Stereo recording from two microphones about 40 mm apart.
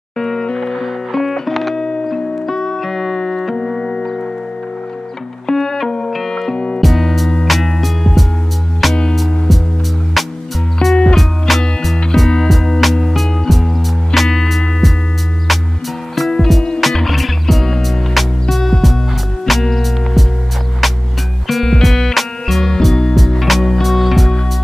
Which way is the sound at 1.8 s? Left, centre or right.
Centre.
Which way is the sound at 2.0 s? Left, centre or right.
Centre.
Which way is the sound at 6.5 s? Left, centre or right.
Left.